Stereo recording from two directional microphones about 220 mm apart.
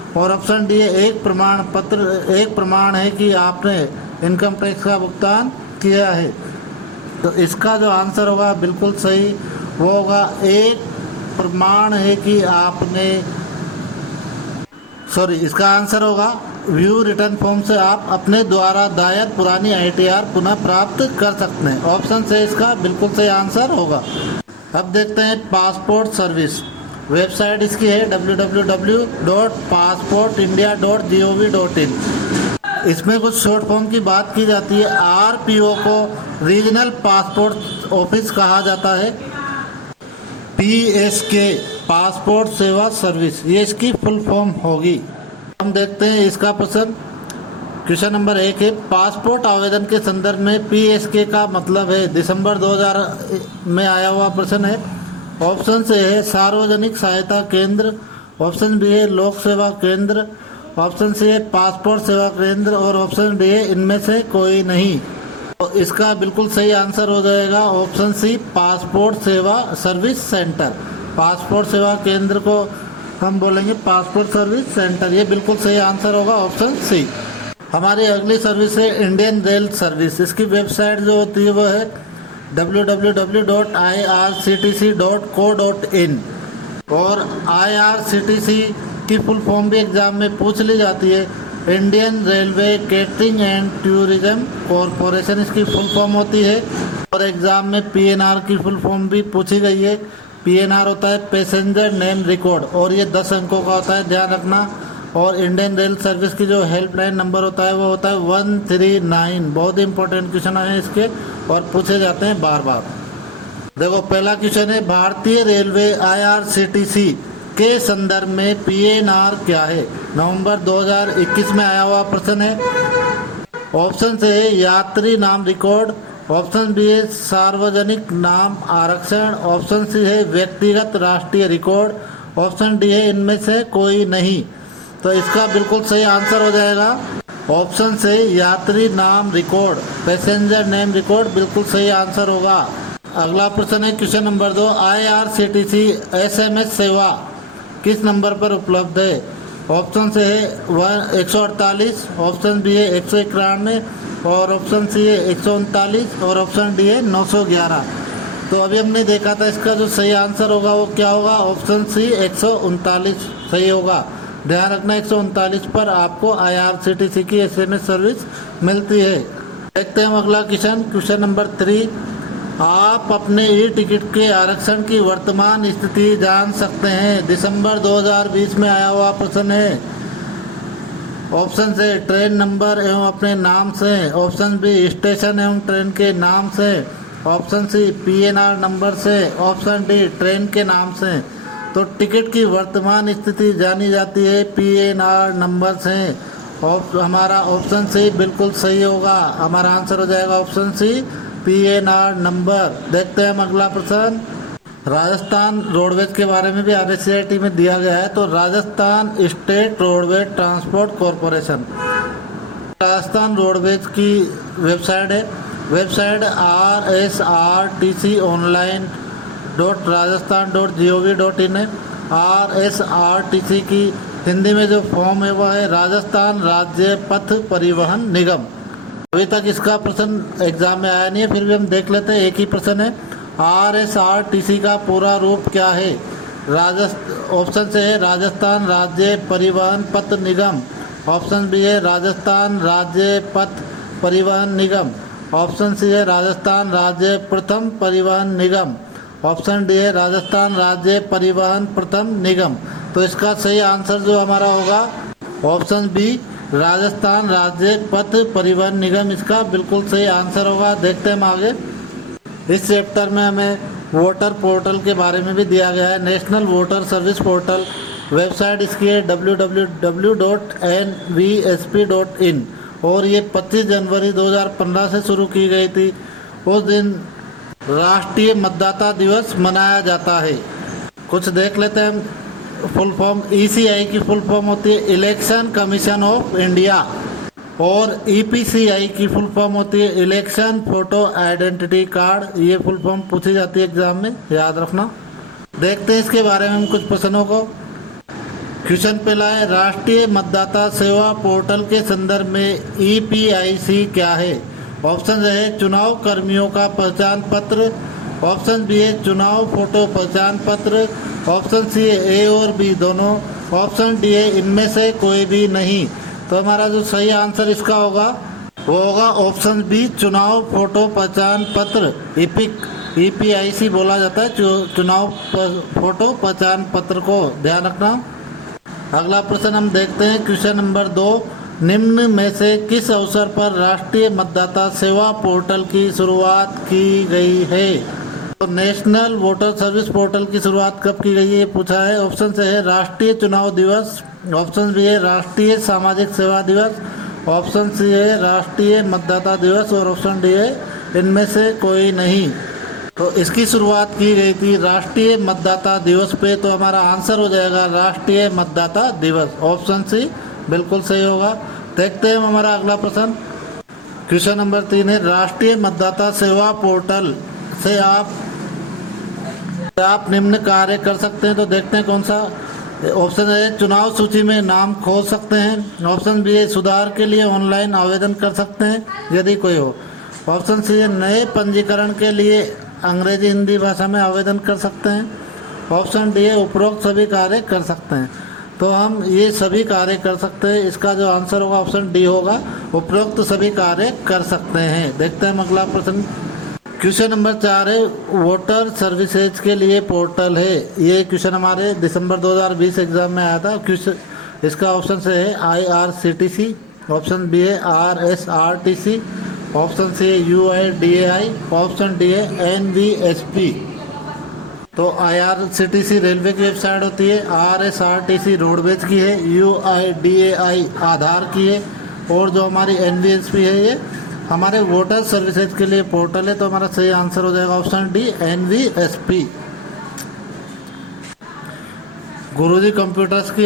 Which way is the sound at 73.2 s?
45° left (ahead or behind).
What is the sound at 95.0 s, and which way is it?
A man's voice, 40° left (ahead or behind).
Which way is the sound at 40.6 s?
35° left (ahead or behind).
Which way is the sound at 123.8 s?
30° left (ahead or behind).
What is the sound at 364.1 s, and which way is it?
Mantra, 35° left (ahead or behind).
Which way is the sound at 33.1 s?
45° left (ahead or behind).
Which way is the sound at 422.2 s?
30° left (ahead or behind).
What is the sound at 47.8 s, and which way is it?
A man's voice, 30° left (ahead or behind).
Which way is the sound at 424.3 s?
25° left (ahead or behind).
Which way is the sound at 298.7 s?
35° left (ahead or behind).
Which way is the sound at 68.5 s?
30° left (ahead or behind).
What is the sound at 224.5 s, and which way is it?
A man's voice, 30° left (ahead or behind).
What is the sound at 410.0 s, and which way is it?
A man's voice, 30° left (ahead or behind).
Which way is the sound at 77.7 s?
35° left (ahead or behind).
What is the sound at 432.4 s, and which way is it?
A man's voice, 30° left (ahead or behind).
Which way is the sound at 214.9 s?
35° left (ahead or behind).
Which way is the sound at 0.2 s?
45° left (ahead or behind).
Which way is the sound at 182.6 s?
45° left (ahead or behind).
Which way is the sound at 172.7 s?
35° left (ahead or behind).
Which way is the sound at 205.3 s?
35° left (ahead or behind).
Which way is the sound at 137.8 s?
35° left (ahead or behind).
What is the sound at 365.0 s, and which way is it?
A man's voice, 35° left (ahead or behind).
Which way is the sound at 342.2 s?
35° left (ahead or behind).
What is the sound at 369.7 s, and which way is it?
A man's voice, 30° left (ahead or behind).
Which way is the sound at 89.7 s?
30° left (ahead or behind).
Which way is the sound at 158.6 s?
30° left (ahead or behind).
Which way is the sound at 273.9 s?
25° left (ahead or behind).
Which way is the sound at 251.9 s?
30° left (ahead or behind).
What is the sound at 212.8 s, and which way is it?
A man's voice, 35° left (ahead or behind).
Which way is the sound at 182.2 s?
35° left (ahead or behind).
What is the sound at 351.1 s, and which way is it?
Speech, 30° left (ahead or behind).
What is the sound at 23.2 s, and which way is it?
A man's voice, 40° left (ahead or behind).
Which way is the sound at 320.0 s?
30° left (ahead or behind).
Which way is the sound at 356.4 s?
40° left (ahead or behind).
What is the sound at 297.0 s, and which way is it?
A man's voice, 30° left (ahead or behind).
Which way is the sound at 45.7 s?
35° left (ahead or behind).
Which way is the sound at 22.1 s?
30° left (ahead or behind).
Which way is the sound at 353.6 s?
30° left (ahead or behind).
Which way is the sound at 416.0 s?
25° left (ahead or behind).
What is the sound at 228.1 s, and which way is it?
A man's voice, 35° left (ahead or behind).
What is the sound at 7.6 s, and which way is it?
A man's voice, 45° left (ahead or behind).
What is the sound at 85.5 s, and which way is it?
A man's voice, 30° left (ahead or behind).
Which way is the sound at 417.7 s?
40° left (ahead or behind).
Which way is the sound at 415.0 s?
40° left (ahead or behind).